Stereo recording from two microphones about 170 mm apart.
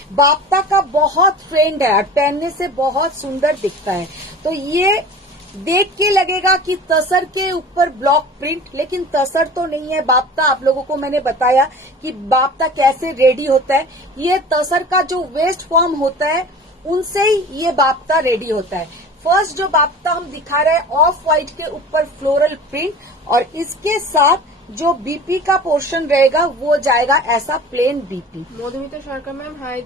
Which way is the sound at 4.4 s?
20° right (ahead or behind).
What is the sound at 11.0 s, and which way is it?
Speech, 15° right (ahead or behind).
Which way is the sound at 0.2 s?
20° right (ahead or behind).